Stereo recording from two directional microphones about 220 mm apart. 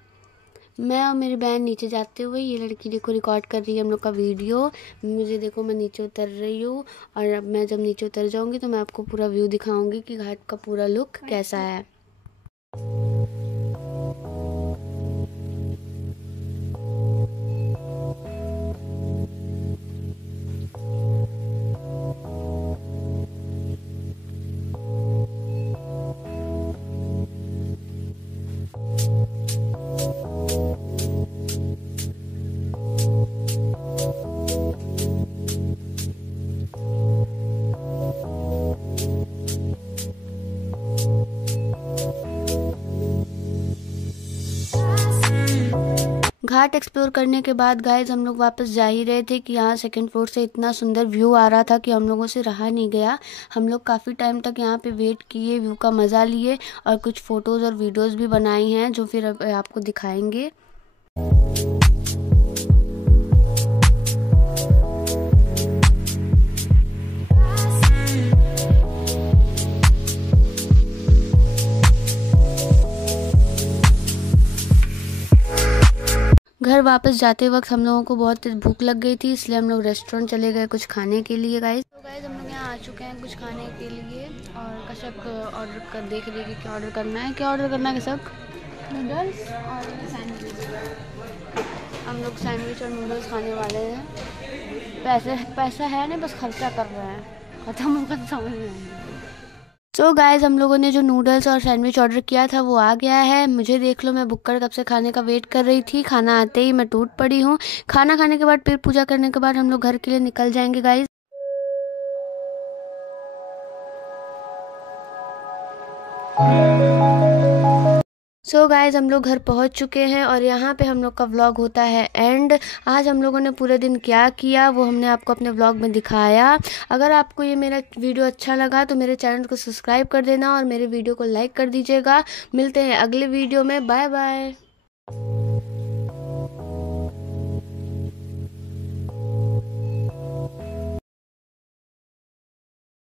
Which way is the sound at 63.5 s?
5° left (ahead or behind).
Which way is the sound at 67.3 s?
Centre (ahead or behind).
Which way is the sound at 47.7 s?
55° left (ahead or behind).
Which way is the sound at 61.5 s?
Centre (ahead or behind).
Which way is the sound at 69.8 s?
Centre (ahead or behind).